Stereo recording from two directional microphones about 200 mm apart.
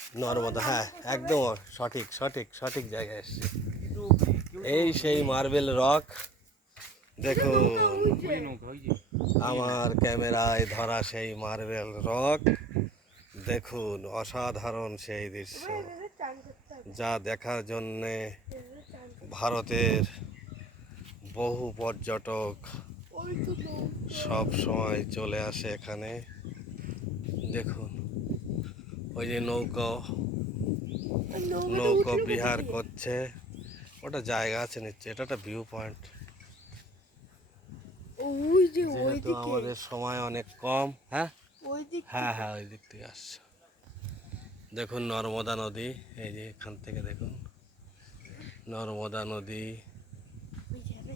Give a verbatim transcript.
নর্মদা, হ্যাঁ একদম সঠিক সঠিক সঠিক জায়গায় এসছে। এই সেই মার্বেল রক দেখুন, আমার ক্যামেরায় ধরা সেই মার্বেল রক দেখুন, অসাধারণ সেই দৃশ্য যা দেখার জন্যে ভারতের বহু পর্যটক সব সময় চলে আসে এখানে। দেখুন ওই যে নৌকা নৌকা বিহার করছে, ওটা জায়গা আছে নিচ্ছে, এটা একটা ভিউ পয়েন্ট। যেহেতু আমাদের সময় অনেক কম, হ্যাঁ হ্যাঁ হ্যাঁ ওই দিক থেকে আসছে। দেখুন নর্মদা নদী, এই যে এখান থেকে দেখুন নর্মদা নদী।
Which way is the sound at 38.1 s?
45° left (ahead or behind).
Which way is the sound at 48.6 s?
5° left (ahead or behind).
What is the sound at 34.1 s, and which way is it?
A man's voice, centre (ahead or behind).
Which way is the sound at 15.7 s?
35° right (ahead or behind).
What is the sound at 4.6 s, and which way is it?
Speech, 10° left (ahead or behind).